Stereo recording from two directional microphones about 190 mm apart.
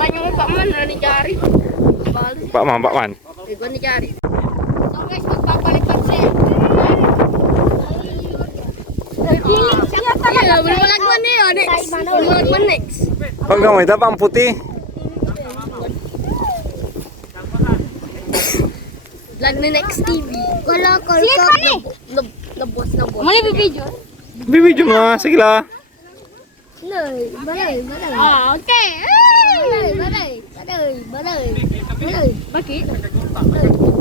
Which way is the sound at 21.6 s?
35° left (ahead or behind).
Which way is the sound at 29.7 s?
25° left (ahead or behind).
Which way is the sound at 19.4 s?
55° left (ahead or behind).